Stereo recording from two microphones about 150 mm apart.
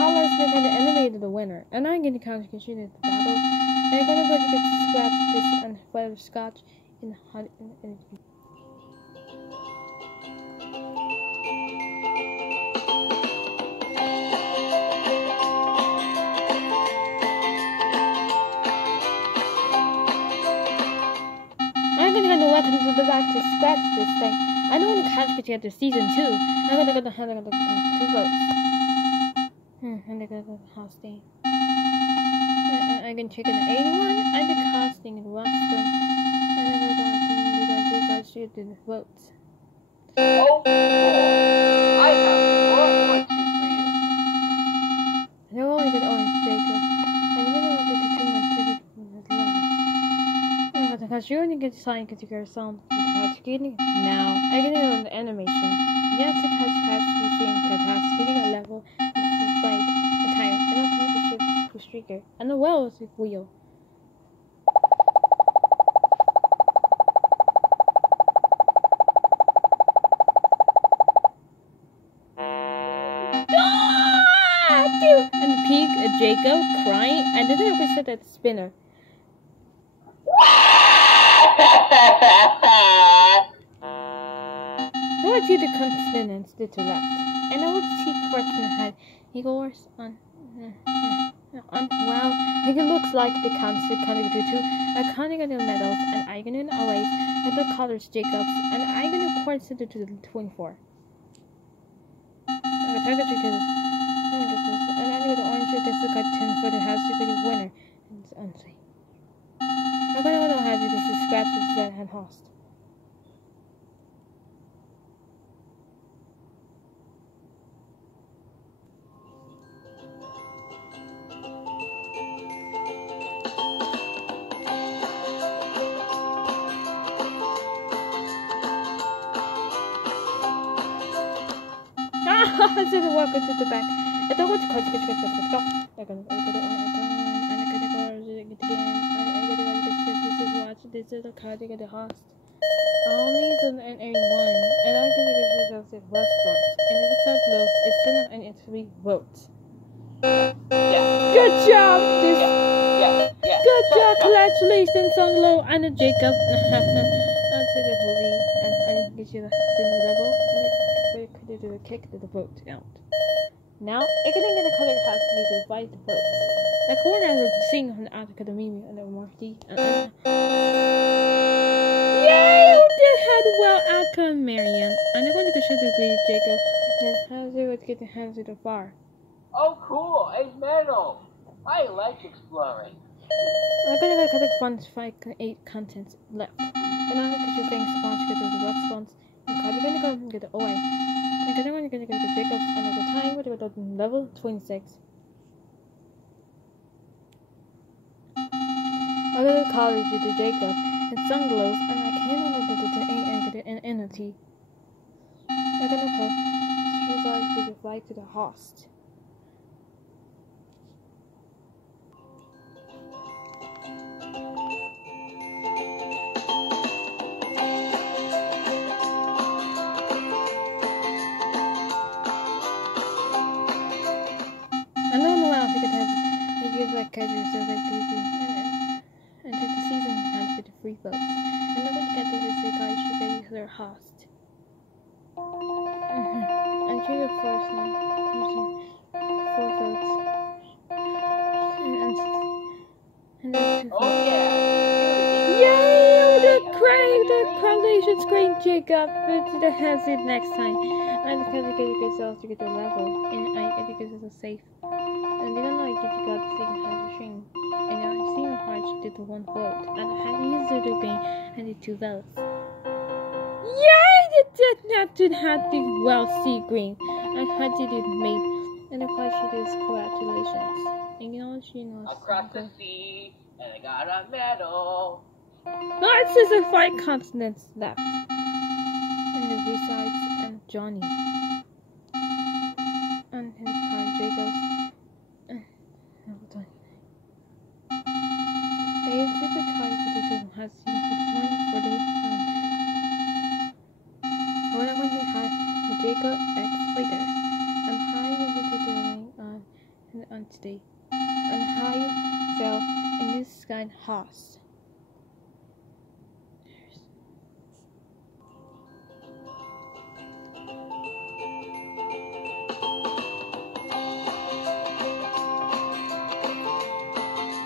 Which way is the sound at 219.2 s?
40° left (ahead or behind).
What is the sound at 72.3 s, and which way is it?
Music, 70° left (ahead or behind).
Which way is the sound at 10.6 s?
85° left.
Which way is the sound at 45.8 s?
85° left.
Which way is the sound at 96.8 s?
90° left.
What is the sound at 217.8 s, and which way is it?
Music, 90° left.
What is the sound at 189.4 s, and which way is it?
Music, 80° left.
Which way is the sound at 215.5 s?
45° left (ahead or behind).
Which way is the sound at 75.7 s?
40° right (ahead or behind).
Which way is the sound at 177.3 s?
25° right (ahead or behind).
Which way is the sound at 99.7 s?
35° right (ahead or behind).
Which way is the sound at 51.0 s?
35° right (ahead or behind).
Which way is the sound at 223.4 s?
90° left.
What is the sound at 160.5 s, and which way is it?
Telephone bell ringing, 80° left.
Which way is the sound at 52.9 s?
70° left (ahead or behind).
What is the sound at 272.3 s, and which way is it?
Speech, 70° left (ahead or behind).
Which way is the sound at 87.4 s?
45° left (ahead or behind).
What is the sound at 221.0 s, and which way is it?
Music, 45° left (ahead or behind).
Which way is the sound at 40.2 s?
70° left (ahead or behind).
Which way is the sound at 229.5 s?
75° left (ahead or behind).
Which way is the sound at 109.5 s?
40° left (ahead or behind).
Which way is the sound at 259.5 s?
70° left (ahead or behind).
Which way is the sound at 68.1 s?
65° left (ahead or behind).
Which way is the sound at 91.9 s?
85° left.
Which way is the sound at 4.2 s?
90° left.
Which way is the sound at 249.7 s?
80° left.